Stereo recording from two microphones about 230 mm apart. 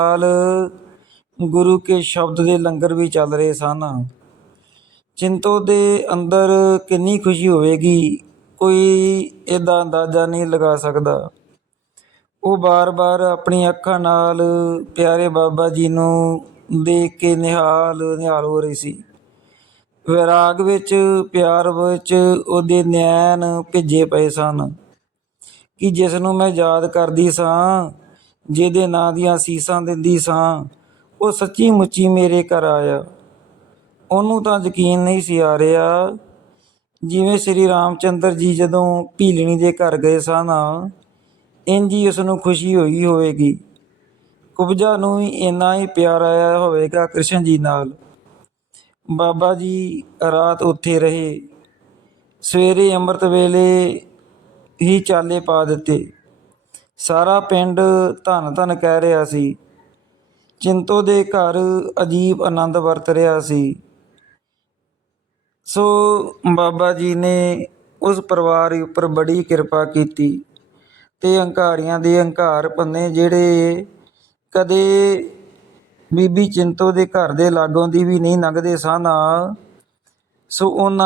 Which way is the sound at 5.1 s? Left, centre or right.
Centre.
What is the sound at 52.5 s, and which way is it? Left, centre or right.
Speech, centre.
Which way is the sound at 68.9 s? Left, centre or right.
Centre.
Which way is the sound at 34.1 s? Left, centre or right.
Centre.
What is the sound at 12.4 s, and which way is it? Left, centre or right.
Mantra, centre.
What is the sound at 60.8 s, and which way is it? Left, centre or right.
Speech, centre.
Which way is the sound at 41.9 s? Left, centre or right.
Centre.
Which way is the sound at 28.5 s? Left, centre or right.
Right.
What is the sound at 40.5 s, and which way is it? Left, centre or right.
Speech, centre.